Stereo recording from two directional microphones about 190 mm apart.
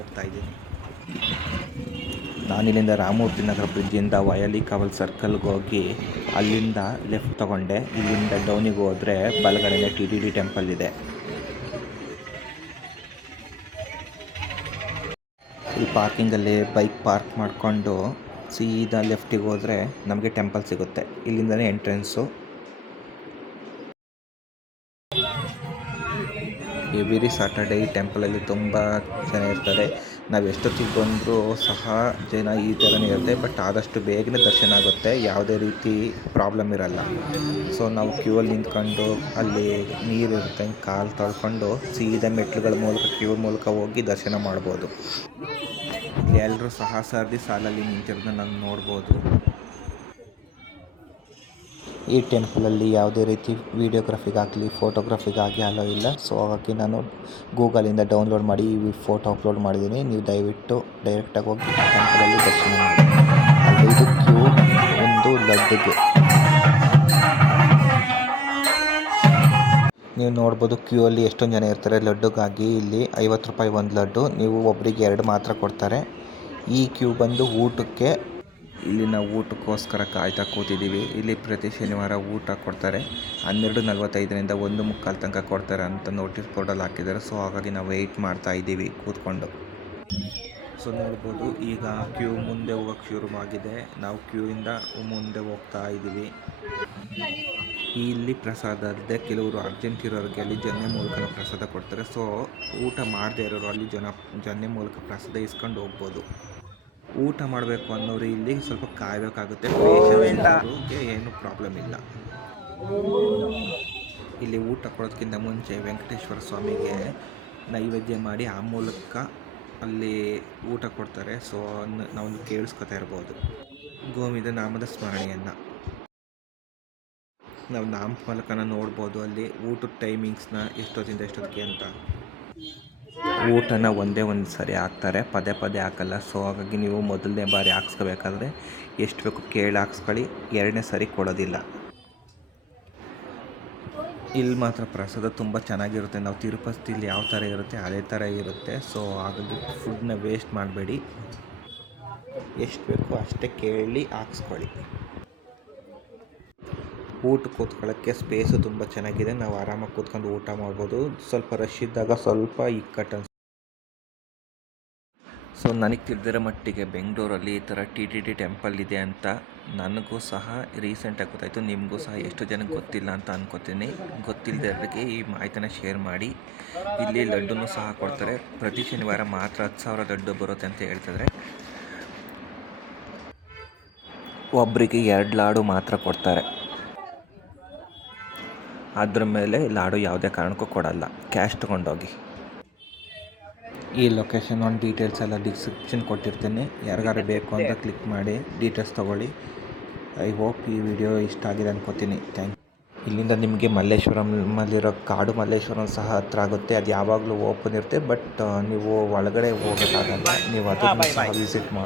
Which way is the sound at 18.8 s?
15° left (ahead or behind).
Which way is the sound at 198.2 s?
10° left (ahead or behind).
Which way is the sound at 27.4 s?
20° left (ahead or behind).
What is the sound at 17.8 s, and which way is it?
Speech, centre (ahead or behind).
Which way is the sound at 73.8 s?
20° left (ahead or behind).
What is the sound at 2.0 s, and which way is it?
Pigeon, 20° left (ahead or behind).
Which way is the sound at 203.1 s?
25° left (ahead or behind).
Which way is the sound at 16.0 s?
20° left (ahead or behind).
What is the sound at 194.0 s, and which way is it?
A man's voice, 30° left (ahead or behind).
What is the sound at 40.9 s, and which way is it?
A man's voice, 20° left (ahead or behind).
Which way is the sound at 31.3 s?
20° left (ahead or behind).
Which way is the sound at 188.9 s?
10° left (ahead or behind).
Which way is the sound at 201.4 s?
15° left (ahead or behind).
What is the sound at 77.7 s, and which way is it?
Speech, 15° left (ahead or behind).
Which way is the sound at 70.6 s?
20° left (ahead or behind).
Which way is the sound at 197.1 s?
50° left (ahead or behind).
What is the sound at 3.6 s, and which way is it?
A man's voice, 15° left (ahead or behind).